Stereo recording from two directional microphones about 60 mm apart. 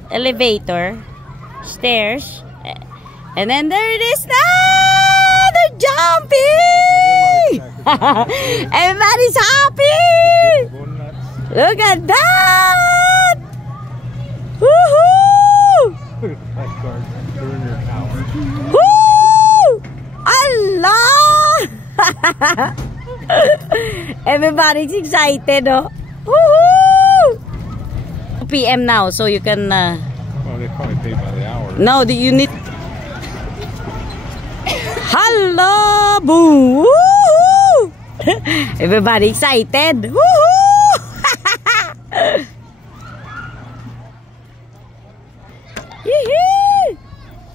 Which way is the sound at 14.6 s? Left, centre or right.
Left.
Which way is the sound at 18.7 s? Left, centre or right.
Left.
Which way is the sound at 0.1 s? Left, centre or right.
Centre.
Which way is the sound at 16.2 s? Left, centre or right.
Centre.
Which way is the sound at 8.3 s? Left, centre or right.
Centre.